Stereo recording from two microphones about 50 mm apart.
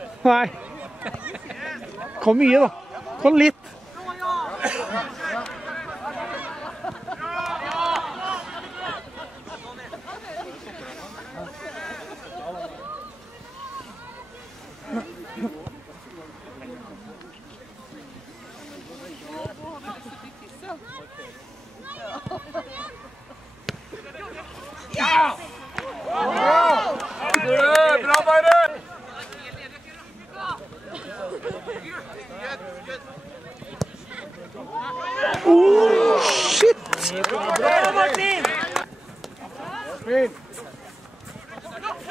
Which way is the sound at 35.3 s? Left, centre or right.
Centre.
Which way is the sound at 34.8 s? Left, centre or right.
Centre.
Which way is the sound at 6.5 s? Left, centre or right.
Centre.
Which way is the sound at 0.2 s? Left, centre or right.
Centre.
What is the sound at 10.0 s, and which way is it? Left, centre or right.
Chatter, centre.